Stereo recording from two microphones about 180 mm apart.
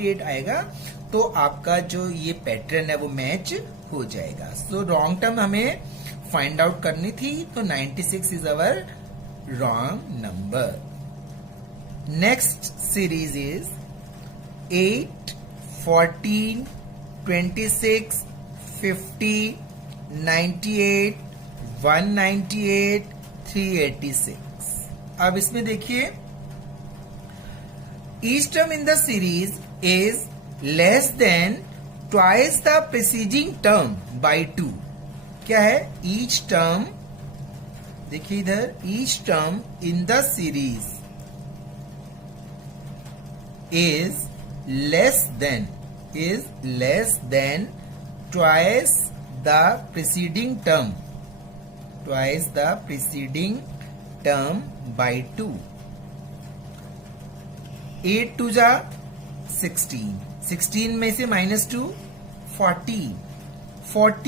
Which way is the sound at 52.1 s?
60° right (ahead or behind).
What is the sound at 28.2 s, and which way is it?
Speech, 60° right (ahead or behind).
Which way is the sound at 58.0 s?
65° right (ahead or behind).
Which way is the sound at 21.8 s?
65° right (ahead or behind).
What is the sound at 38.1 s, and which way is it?
Speech, 65° right (ahead or behind).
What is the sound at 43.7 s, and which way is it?
Speech, 65° right (ahead or behind).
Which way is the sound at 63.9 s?
65° right (ahead or behind).